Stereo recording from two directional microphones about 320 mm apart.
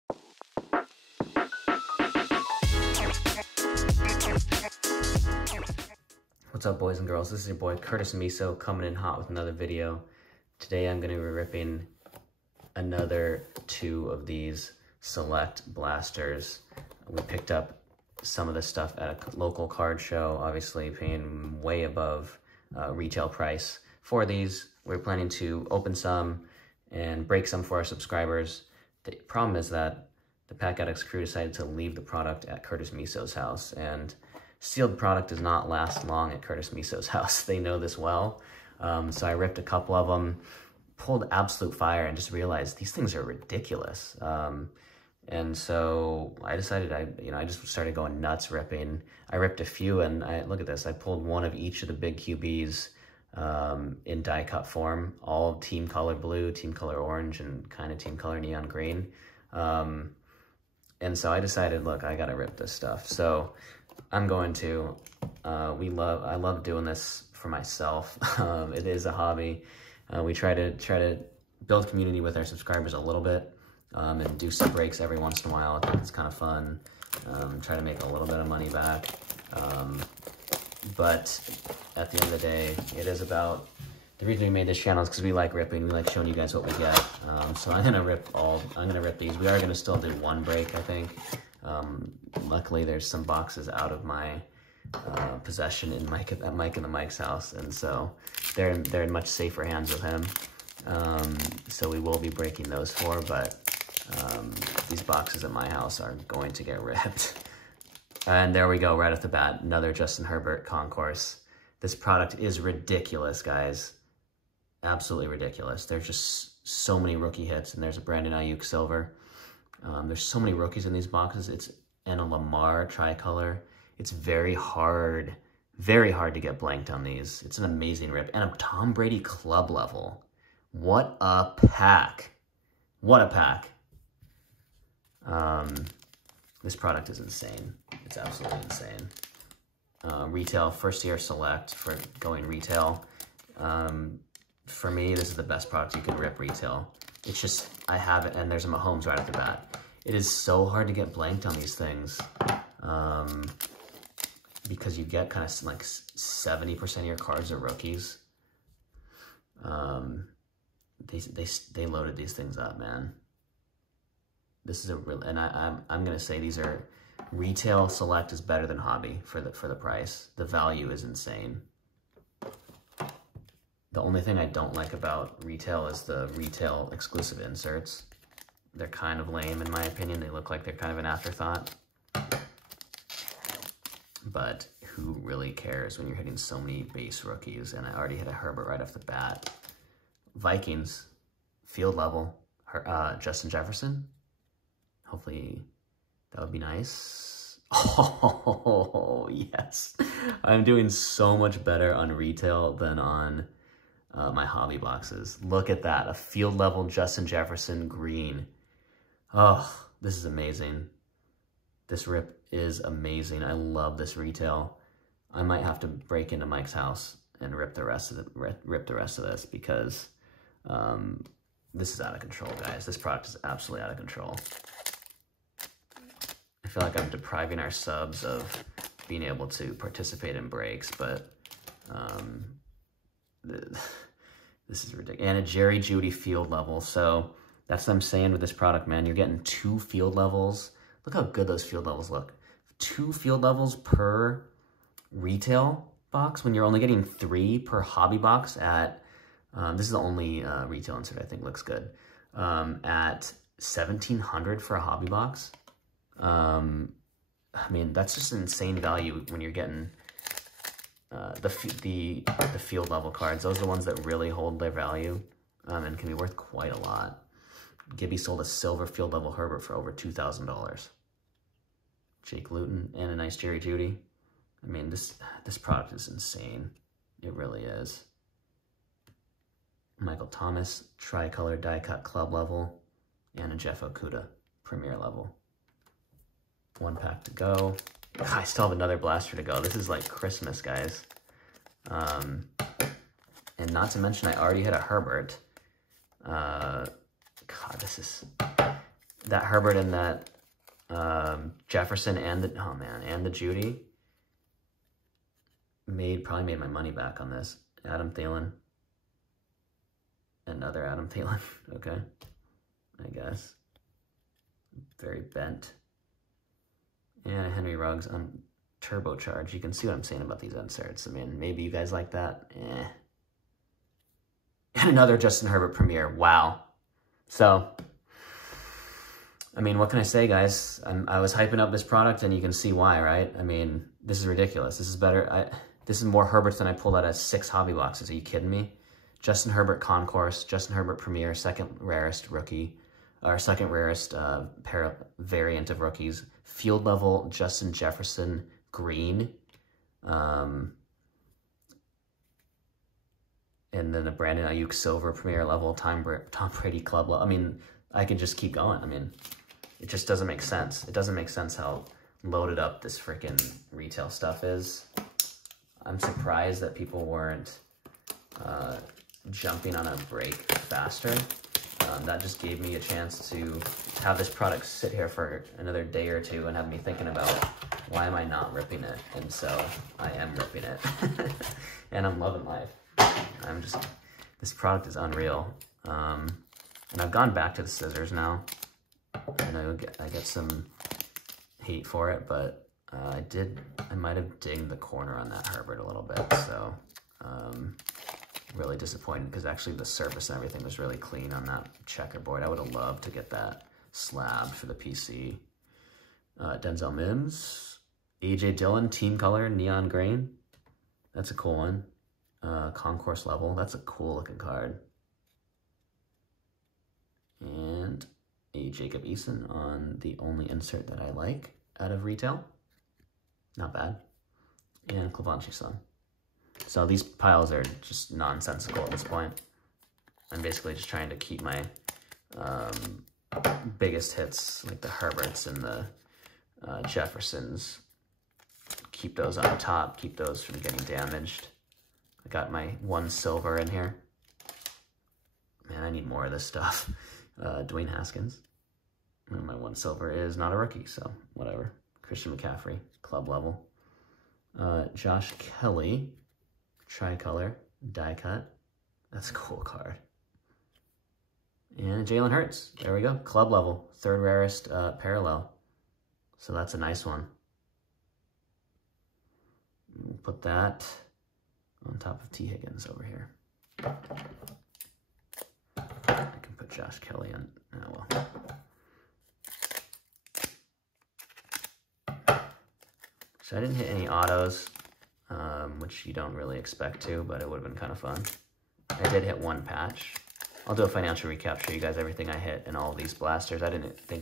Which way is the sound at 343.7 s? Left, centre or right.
Centre.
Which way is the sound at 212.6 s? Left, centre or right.
Centre.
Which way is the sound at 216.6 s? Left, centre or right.
Centre.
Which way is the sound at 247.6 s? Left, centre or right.
Centre.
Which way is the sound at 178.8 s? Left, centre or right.
Centre.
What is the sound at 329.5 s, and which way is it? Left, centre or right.
Speech, centre.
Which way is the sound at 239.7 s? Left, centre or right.
Centre.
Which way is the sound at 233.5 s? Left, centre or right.
Centre.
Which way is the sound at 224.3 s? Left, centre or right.
Centre.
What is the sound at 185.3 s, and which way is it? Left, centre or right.
Speech, centre.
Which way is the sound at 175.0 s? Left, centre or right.
Centre.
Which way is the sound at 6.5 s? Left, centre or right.
Centre.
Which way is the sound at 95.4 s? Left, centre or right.
Centre.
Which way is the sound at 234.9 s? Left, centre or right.
Centre.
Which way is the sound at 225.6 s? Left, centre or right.
Centre.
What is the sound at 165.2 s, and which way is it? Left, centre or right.
Speech, centre.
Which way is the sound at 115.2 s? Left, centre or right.
Centre.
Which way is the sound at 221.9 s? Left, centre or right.
Centre.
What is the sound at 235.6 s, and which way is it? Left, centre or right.
Speech, centre.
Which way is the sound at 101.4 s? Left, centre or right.
Centre.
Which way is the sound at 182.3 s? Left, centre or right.
Centre.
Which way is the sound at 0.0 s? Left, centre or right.
Centre.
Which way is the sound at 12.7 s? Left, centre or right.
Centre.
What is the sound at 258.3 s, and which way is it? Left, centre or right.
Speech, centre.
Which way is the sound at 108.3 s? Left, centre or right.
Centre.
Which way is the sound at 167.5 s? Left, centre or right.
Centre.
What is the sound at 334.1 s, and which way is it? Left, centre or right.
Speech, centre.